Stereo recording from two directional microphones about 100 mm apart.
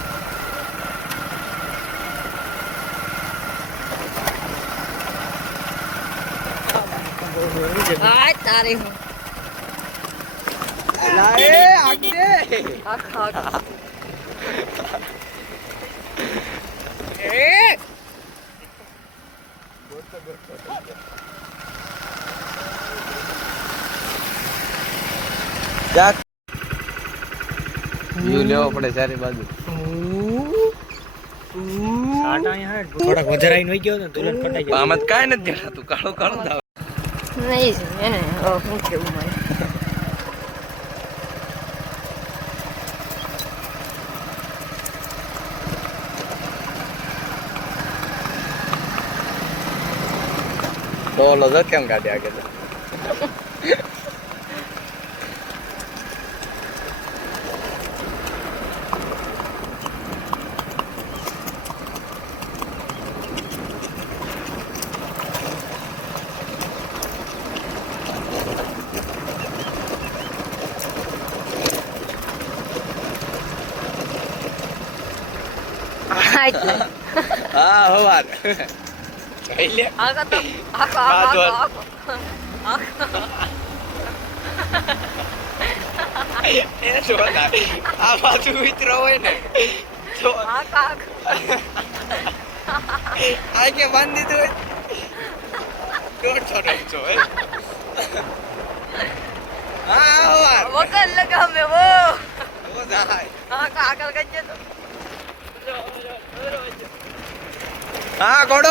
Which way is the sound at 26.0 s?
40° right (ahead or behind).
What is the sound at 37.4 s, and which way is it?
Speech, 25° left (ahead or behind).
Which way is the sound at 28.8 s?
25° left (ahead or behind).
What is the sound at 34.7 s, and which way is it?
Speech, 5° right (ahead or behind).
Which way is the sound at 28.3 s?
50° left (ahead or behind).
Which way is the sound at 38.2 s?
5° left (ahead or behind).